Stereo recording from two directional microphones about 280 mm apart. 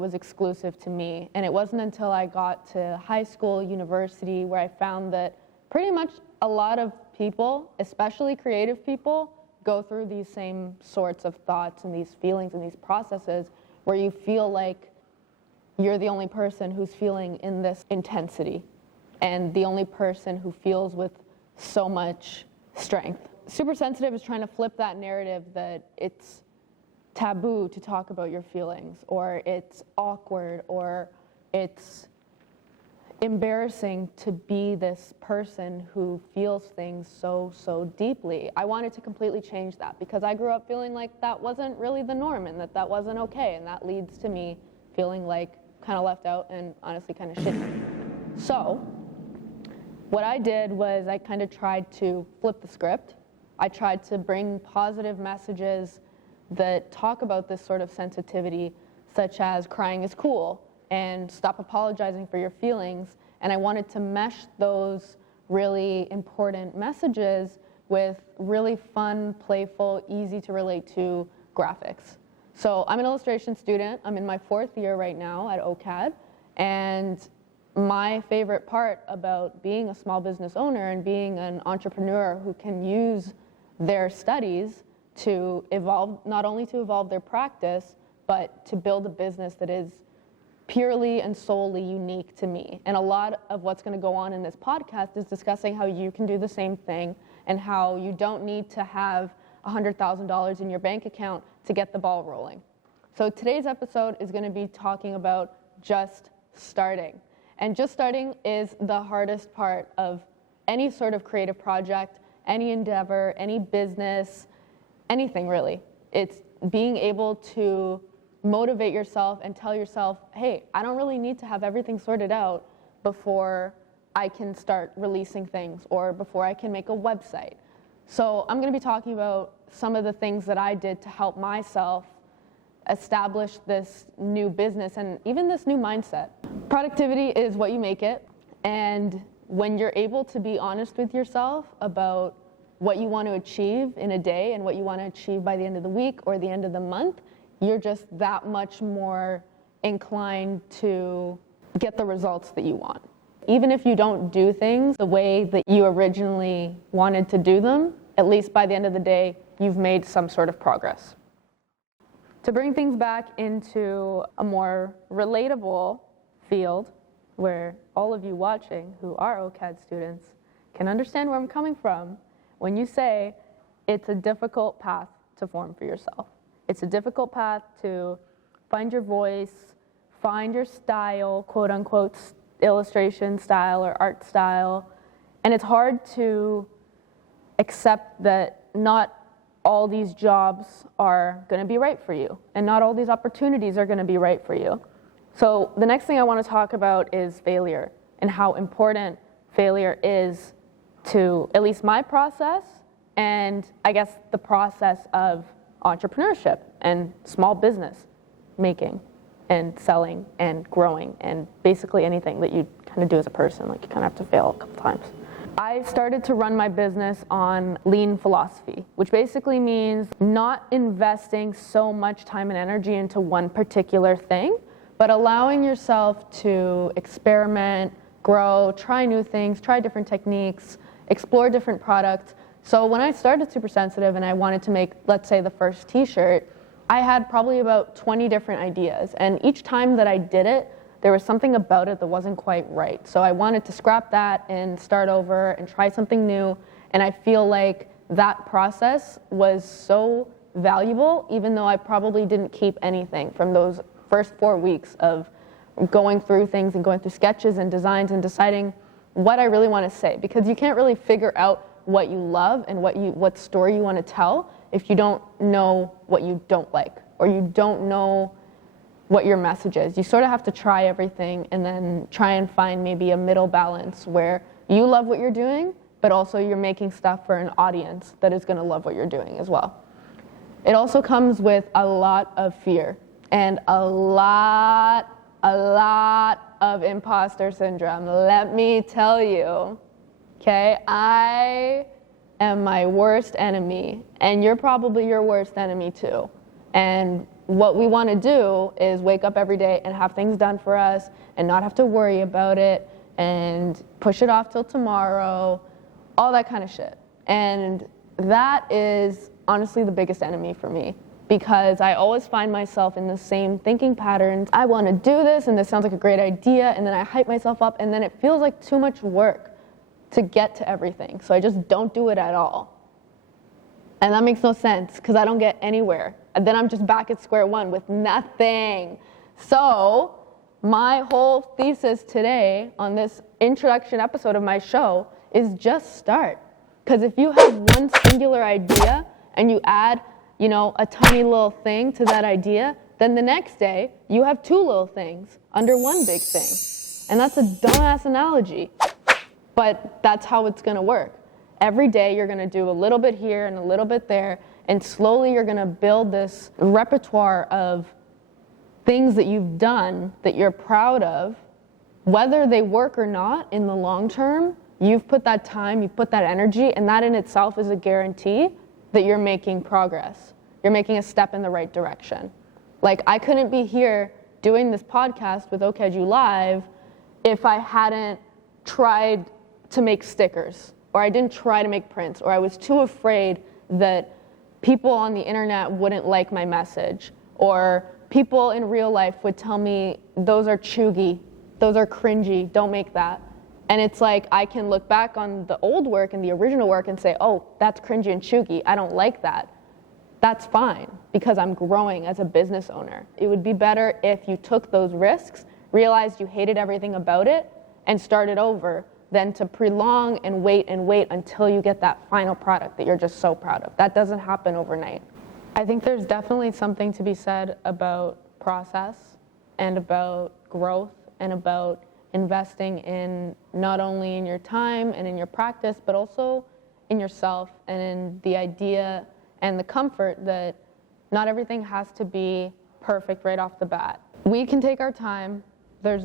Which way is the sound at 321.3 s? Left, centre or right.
Centre.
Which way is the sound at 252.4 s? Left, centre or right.
Centre.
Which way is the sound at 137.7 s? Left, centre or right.
Centre.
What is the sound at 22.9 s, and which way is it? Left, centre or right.
A woman's voice, centre.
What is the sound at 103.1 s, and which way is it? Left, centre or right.
A woman's voice, centre.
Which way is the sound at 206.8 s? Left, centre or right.
Centre.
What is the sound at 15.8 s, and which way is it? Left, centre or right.
A woman's voice, centre.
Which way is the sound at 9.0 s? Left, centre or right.
Right.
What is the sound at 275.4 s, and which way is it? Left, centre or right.
A man's voice, centre.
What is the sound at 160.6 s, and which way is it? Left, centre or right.
A woman's voice, centre.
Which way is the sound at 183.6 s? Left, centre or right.
Centre.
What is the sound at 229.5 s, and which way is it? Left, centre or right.
A woman's voice, centre.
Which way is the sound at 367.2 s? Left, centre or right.
Centre.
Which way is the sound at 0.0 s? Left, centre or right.
Centre.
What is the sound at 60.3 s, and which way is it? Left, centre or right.
A woman's voice, right.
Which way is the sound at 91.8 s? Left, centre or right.
Centre.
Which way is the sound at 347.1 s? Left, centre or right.
Centre.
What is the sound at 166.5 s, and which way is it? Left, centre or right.
A woman's voice, centre.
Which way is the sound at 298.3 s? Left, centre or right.
Centre.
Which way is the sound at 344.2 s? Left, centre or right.
Centre.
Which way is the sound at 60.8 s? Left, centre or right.
Centre.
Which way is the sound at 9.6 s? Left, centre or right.
Centre.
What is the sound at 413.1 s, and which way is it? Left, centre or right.
A woman's voice, centre.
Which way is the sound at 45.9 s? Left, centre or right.
Centre.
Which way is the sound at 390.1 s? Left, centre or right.
Centre.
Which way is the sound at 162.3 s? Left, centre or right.
Centre.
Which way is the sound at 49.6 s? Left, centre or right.
Centre.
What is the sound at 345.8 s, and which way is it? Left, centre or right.
Speech, right.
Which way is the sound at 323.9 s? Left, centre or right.
Centre.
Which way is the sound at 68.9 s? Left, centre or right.
Centre.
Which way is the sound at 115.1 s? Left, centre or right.
Centre.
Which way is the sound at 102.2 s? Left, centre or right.
Centre.